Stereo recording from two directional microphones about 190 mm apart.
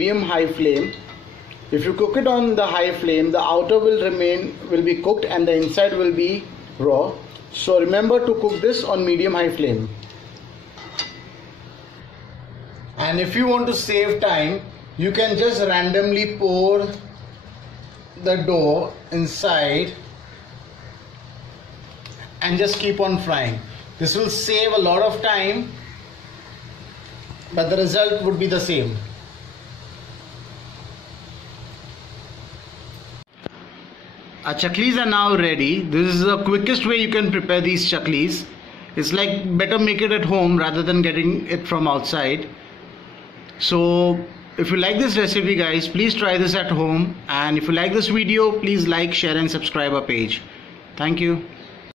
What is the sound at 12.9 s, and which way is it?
A man's voice, 35° right (ahead or behind).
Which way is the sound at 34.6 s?
5° right (ahead or behind).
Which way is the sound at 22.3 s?
40° right (ahead or behind).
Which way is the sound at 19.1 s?
40° right (ahead or behind).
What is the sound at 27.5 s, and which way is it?
Speech, 35° right (ahead or behind).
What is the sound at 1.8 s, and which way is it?
A man's voice, 10° left (ahead or behind).